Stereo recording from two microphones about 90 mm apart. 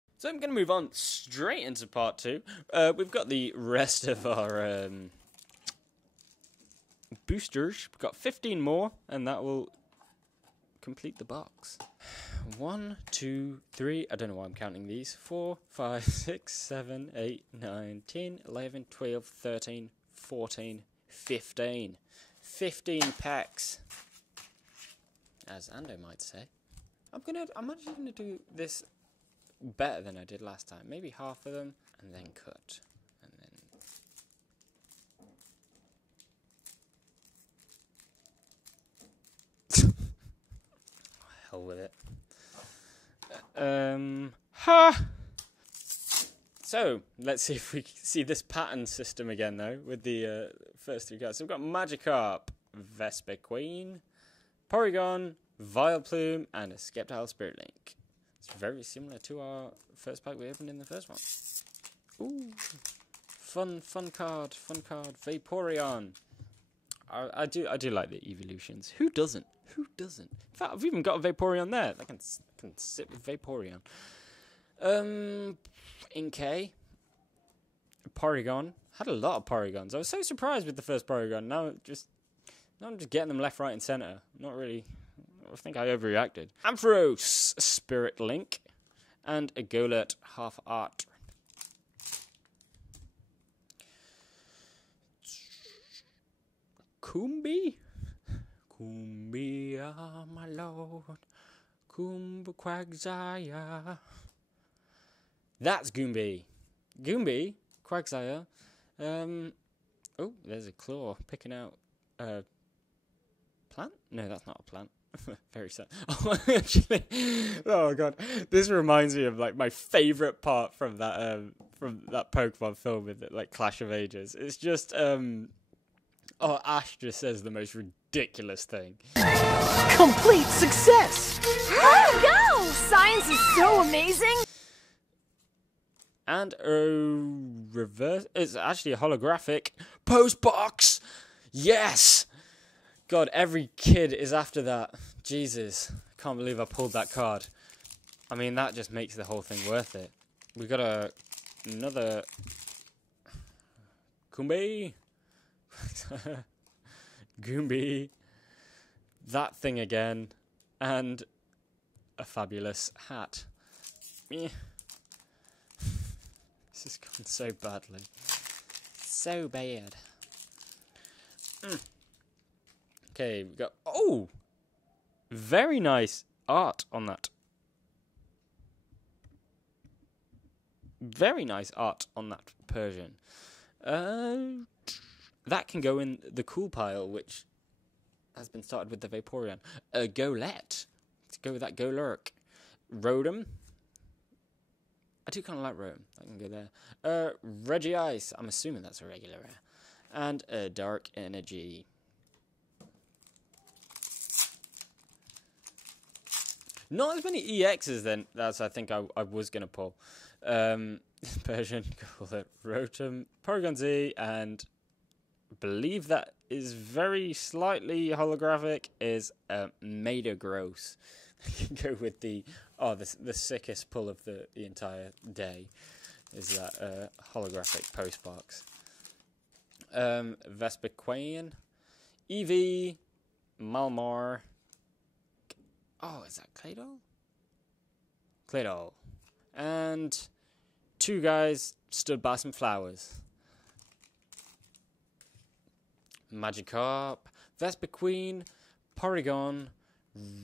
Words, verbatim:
So I'm going to move on straight into part two. Uh, we've got the rest of our um, boosters. We've got fifteen more, and that will complete the box. One, two, three, I don't know why I'm counting these. Four, five, six, seven, eight, nine, ten, eleven, twelve, thirteen, fourteen, fifteen. fifteen packs, as Ando might say. I'm gonna, I'm actually gonna do this better than I did last time. Maybe half of them, and then cut, and then. Hell with it. Um, ha! So, let's see if we see this pattern system again, though, with the uh, first three cards. So we've got Magikarp, Vespiquen, Porygon, Vileplume, and a Sceptile Spirit Link. It's very similar to our first pack we opened in the first one. Ooh, fun, fun card, fun card, Vaporeon. I, I do, I do like the evolutions. Who doesn't? Who doesn't? In fact, I've even got a Vaporeon there. I can, I can sit with Vaporeon. Um, Inkay, Porygon. Had a lot of Porygons. I was so surprised with the first Porygon. Now, just, now I'm just getting them left, right, and center. Not really. I think I overreacted. Ampharos, Spirit Link, and a Golett Half Art. Combee? Cumbia, my lord. Kumba That's Goombie. Goombie, Quagsire. Um, oh, there's a claw picking out a plant? No, that's not a plant. Very sad. Oh, actually, oh god, this reminds me of like my favorite part from that um from that Pokemon film with it, like Clash of Ages. It's just um, oh, Ash just says the most ridiculous thing. Complete success. Let's go! Science is so amazing. And a reverse. It's actually a holographic postbox. Yes. God, every kid is after that. Jesus, can't believe I pulled that card. I mean, that just makes the whole thing worth it. We got a another Goombie. Goombie. That thing again, and a fabulous hat. Meh. This has gone so badly. So bad. Mm. Okay, we got... Oh! Very nice art on that. Very nice art on that Persian. Uh, that can go in the cool pile, which has been started with the Vaporeon. A Golett. Let's go with that Golurk. Rotom. I do kind of like Rotom. I can go there. Uh, Regice. I'm assuming that's a regular rare. And a Dark Energy. Not as many E Xs then as I think I, I was going to pull. Um, Persian, call it Rotom, Porygon Z, and I believe that is very slightly holographic, is uh, Metagross. You can go with the, oh, the, the sickest pull of the, the entire day is that uh, holographic postbox. Um, Vespiquen, Eevee, Malmar. Oh, is that Claydol? Claydol. And two guys stood by some flowers. Magikarp, Vespiquen, Porygon,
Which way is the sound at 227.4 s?
20° left (ahead or behind).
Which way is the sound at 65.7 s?
15° left (ahead or behind).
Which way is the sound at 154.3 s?
5° left (ahead or behind).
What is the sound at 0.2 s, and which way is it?
Speech, centre (ahead or behind).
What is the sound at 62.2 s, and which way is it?
Speech, 10° left (ahead or behind).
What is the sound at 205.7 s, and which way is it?
Scissors, 20° left (ahead or behind).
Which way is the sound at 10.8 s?
Centre (ahead or behind).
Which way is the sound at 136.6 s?
5° left (ahead or behind).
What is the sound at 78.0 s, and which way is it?
Speech, 5° left (ahead or behind).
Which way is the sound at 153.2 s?
5° left (ahead or behind).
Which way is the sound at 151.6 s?
20° left (ahead or behind).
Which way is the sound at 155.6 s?
5° left (ahead or behind).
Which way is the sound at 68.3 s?
Centre (ahead or behind).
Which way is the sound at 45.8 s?
25° left (ahead or behind).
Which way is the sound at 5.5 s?
Centre (ahead or behind).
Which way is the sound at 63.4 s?
5° left (ahead or behind).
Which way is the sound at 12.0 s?
Centre (ahead or behind).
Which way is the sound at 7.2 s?
Centre (ahead or behind).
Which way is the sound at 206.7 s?
5° left (ahead or behind).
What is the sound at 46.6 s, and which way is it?
Speech, centre (ahead or behind).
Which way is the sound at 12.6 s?
5° left (ahead or behind).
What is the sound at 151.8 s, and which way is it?
Speech, 5° right (ahead or behind).